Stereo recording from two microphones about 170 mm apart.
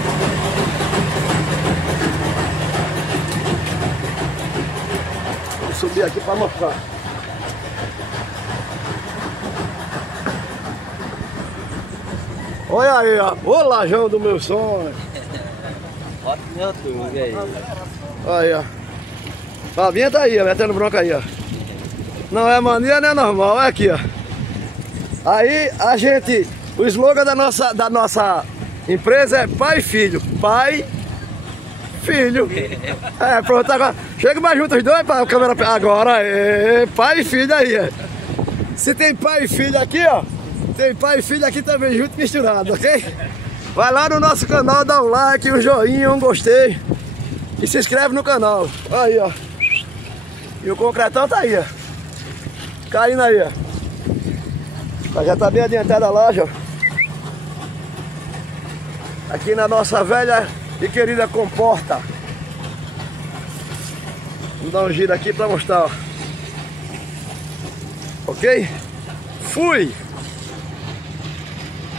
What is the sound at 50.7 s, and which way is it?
Speech, 20° right (ahead or behind).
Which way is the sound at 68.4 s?
Centre (ahead or behind).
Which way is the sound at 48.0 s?
25° right (ahead or behind).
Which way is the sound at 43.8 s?
5° right (ahead or behind).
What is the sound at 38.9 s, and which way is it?
Speech, 50° right (ahead or behind).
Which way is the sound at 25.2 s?
15° right (ahead or behind).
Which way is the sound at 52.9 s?
25° right (ahead or behind).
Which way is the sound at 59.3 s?
10° right (ahead or behind).